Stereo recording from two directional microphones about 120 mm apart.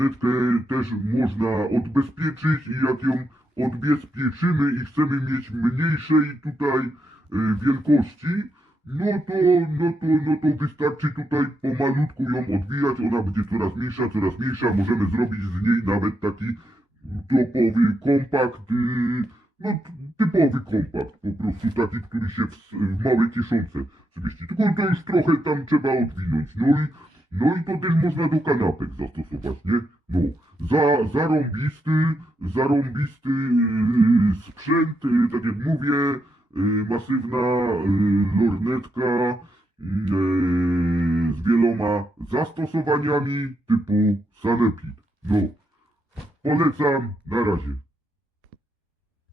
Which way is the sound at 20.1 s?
30° right (ahead or behind).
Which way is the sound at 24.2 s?
40° right (ahead or behind).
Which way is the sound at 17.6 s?
35° right (ahead or behind).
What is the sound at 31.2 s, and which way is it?
Speech, 25° right (ahead or behind).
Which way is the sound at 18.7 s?
25° right (ahead or behind).